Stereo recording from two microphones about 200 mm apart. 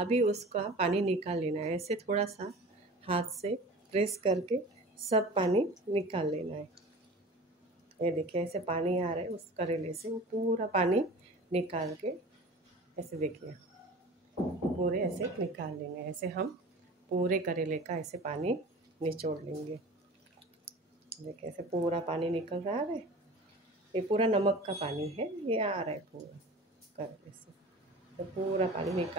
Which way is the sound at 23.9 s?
30° right (ahead or behind).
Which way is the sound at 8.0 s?
30° right (ahead or behind).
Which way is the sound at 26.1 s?
15° right (ahead or behind).